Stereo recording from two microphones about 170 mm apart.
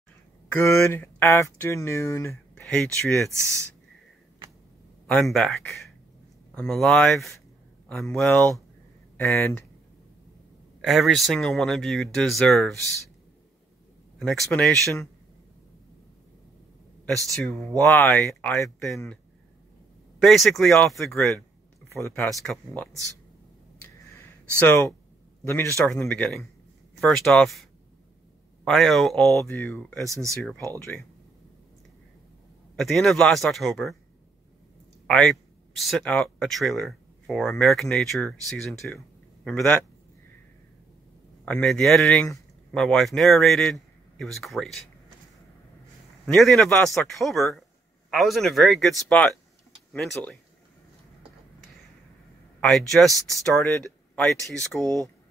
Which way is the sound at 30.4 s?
10° left (ahead or behind).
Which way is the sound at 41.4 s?
5° left (ahead or behind).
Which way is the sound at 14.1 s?
5° left (ahead or behind).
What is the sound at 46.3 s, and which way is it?
A man's voice, 5° left (ahead or behind).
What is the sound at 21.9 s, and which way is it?
Speech, 15° left (ahead or behind).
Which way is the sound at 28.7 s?
Centre (ahead or behind).